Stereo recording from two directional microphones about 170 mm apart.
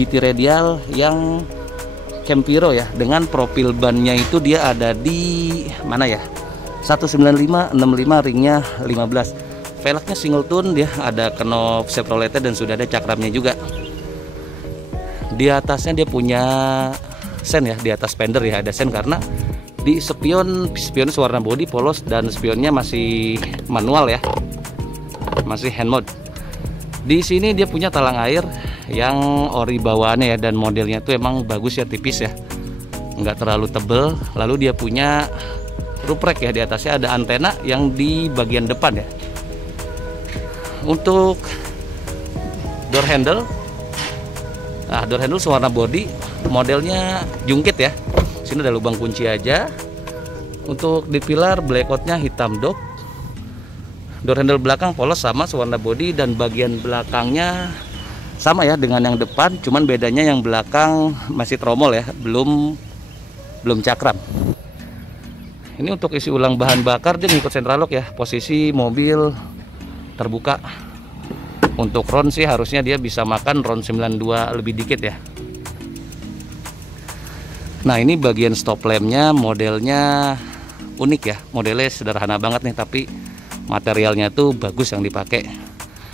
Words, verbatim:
G T radial yang Campiro ya, dengan profil bannya itu dia ada di mana ya, seratus sembilan puluh lima enam puluh lima, ringnya lima belas. Velgnya single tone, dia ada knob Chevrolet dan sudah ada cakramnya juga. Di atasnya dia punya sen ya, di atas fender ya ada sen, karena di spion spion warna body polos dan spionnya masih manual ya, masih hand mode. Di sini dia punya talang air yang ori bawaannya ya, dan modelnya tuh emang bagus ya, tipis ya, nggak terlalu tebel. Lalu dia punya roof rack ya, di atasnya ada antena yang di bagian depan ya. Untuk door handle, nah door handle warna body, modelnya jungkit ya. Sini ada lubang kunci aja. Untuk di pilar blackoutnya hitam dop. Door handle belakang polos sama warna body, dan bagian belakangnya sama ya dengan yang depan, cuman bedanya yang belakang masih tromol ya, belum belum cakram. Ini untuk isi ulang bahan bakar dia ngikut central lock ya, posisi mobil terbuka. Untuk ron sih harusnya dia bisa makan ron sembilan puluh dua lebih dikit ya. Nah ini bagian stop lampnya, modelnya unik ya, modelnya sederhana banget nih, tapi materialnya tuh bagus yang dipakai.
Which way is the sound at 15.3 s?
Centre (ahead or behind).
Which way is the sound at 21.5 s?
5° right (ahead or behind).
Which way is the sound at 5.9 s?
15° left (ahead or behind).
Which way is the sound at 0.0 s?
25° left (ahead or behind).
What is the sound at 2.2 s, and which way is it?
A man's voice, 25° left (ahead or behind).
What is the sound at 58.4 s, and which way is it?
A man's voice, 15° left (ahead or behind).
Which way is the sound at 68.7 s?
15° left (ahead or behind).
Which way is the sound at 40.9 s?
Centre (ahead or behind).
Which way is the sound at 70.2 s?
5° right (ahead or behind).